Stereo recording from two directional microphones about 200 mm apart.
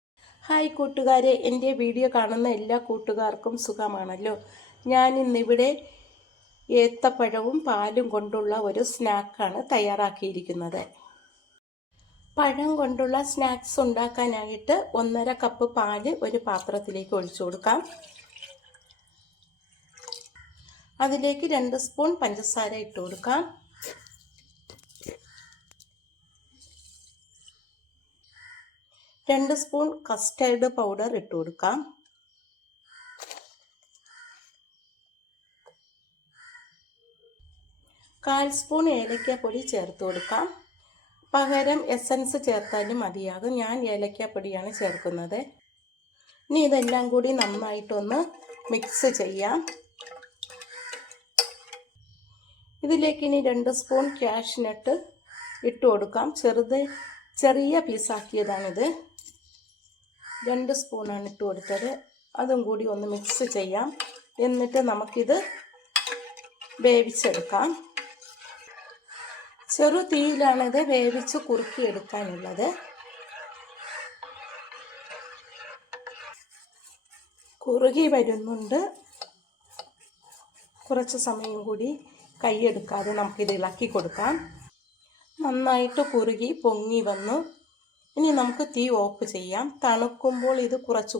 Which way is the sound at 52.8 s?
25° left (ahead or behind).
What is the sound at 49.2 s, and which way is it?
A woman's voice, 20° left (ahead or behind).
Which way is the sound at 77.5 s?
20° left (ahead or behind).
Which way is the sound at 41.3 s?
20° left (ahead or behind).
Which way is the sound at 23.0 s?
25° left (ahead or behind).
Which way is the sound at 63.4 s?
25° left (ahead or behind).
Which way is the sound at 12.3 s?
20° left (ahead or behind).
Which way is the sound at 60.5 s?
25° left (ahead or behind).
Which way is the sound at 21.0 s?
20° left (ahead or behind).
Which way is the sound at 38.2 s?
25° left (ahead or behind).